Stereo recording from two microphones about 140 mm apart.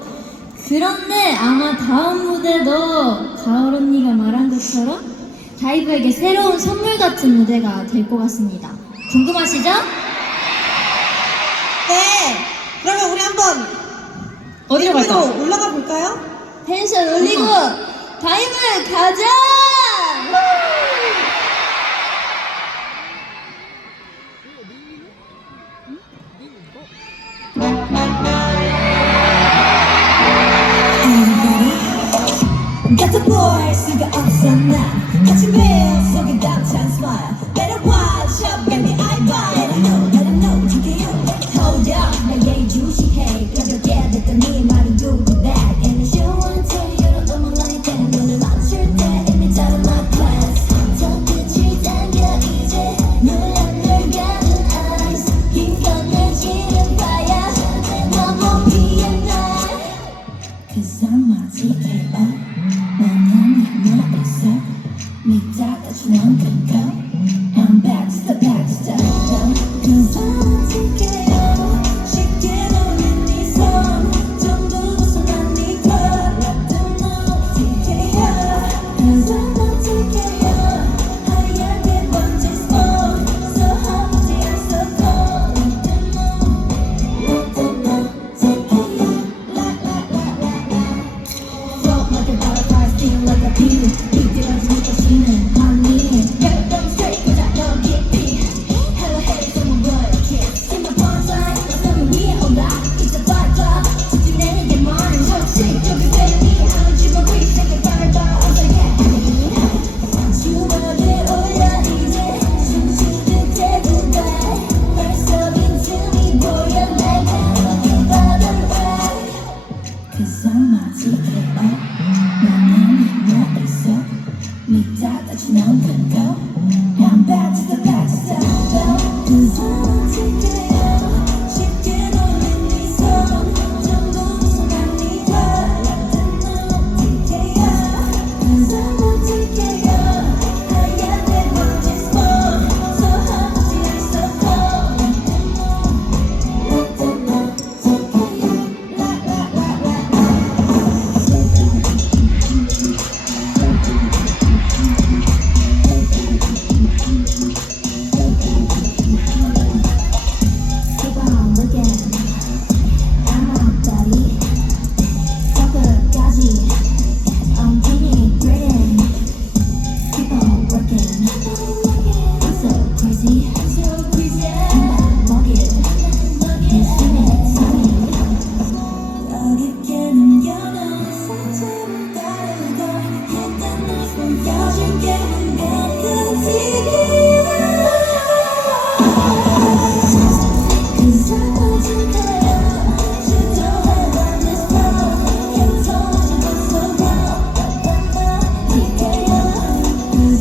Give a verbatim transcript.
그런데 아마 다음 무대도 가을 언니가 말한 것처럼 다이브에게 새로운 선물 같은 무대가 될 것 같습니다. 궁금하시죠? 네! 그러면 우리 한번 어디로 갈까요? 올라가 볼까요? 텐션 올리고 다이브 가자! 같은 보일 수가 없어 난 같이 배워 속에 담찬 smile Better watch out baby I buy Let it know let it know 지게요 Hold up 나에게 주시해 가볍게 됐던 네 말은 두고 back And it's you and tell you don't know like that 눈을 맞출 때 이미 다른 my class 저 빛이 당겨 이제 놀란 널 가는 eyes 힘껏 내지는 봐야 너무 피해 날 Cause I'm a T K O I'm back to the back to the down Cause I'm 지게요 쉽게 놓는 네 손 전부 벗어난 네 털 Let them know 지게요 Cause I'm 지게요 하얗게 번진 smoke So hot and so cold Let them know Let them know 지게요 La la la la la Float like a butterfly sting like a bee 비틀어진 것이는 I'm back to the back to the down Cause I'm 지게요 쉽게 놓는 네 손 전부 벗어난 네 털 Let them know 지게요 Cause I'm 지게요 하얗게 번진 smoke So hot and so cold Let them know 지게요 La la la la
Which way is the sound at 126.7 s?
15° left (ahead or behind).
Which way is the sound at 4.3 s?
15° left (ahead or behind).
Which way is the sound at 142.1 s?
15° left (ahead or behind).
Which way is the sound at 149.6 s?
15° left (ahead or behind).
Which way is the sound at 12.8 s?
20° left (ahead or behind).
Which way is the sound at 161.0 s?
15° left (ahead or behind).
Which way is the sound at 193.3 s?
15° left (ahead or behind).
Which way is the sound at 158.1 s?
15° left (ahead or behind).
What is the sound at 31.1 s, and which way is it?
Music, 15° left (ahead or behind).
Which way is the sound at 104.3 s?
15° left (ahead or behind).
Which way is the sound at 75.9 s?
15° left (ahead or behind).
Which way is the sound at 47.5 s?
15° left (ahead or behind).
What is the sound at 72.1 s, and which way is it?
Music, 15° left (ahead or behind).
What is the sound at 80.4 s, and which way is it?
Music, 15° left (ahead or behind).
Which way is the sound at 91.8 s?
15° left (ahead or behind).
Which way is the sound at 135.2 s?
15° left (ahead or behind).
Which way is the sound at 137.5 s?
15° left (ahead or behind).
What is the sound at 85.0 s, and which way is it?
Music, 15° left (ahead or behind).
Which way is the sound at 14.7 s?
20° left (ahead or behind).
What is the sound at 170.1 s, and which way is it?
Music, 15° left (ahead or behind).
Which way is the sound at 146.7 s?
15° left (ahead or behind).